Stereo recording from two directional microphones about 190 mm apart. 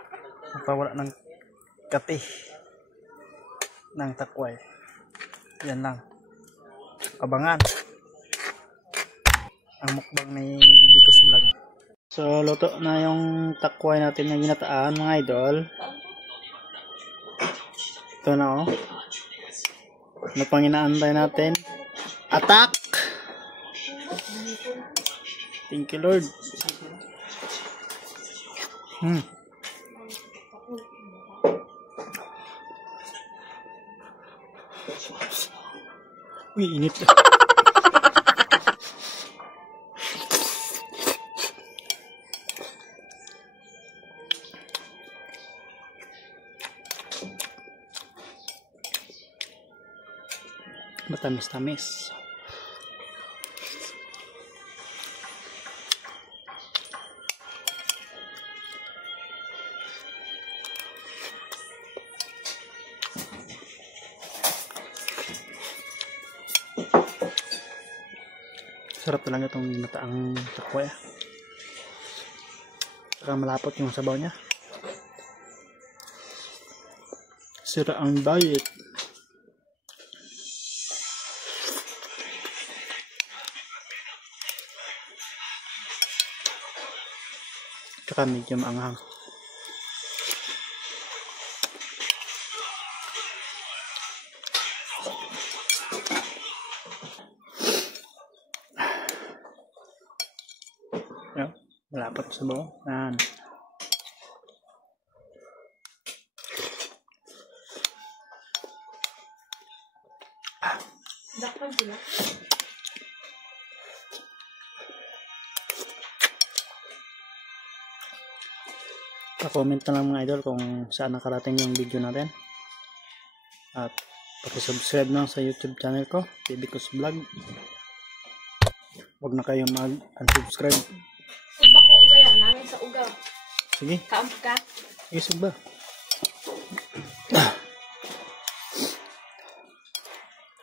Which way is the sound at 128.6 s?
Centre (ahead or behind).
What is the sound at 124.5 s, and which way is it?
Speech, 15° right (ahead or behind).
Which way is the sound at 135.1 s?
15° right (ahead or behind).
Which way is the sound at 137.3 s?
15° right (ahead or behind).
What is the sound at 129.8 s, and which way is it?
Speech, centre (ahead or behind).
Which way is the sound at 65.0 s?
10° right (ahead or behind).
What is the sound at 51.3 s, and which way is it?
Speech, 15° right (ahead or behind).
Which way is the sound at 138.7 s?
20° right (ahead or behind).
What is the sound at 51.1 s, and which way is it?
Speech, 5° right (ahead or behind).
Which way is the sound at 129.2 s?
15° right (ahead or behind).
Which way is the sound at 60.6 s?
10° right (ahead or behind).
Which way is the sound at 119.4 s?
15° right (ahead or behind).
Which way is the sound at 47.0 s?
10° right (ahead or behind).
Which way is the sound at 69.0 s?
15° right (ahead or behind).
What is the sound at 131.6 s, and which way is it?
Smoke detector, centre (ahead or behind).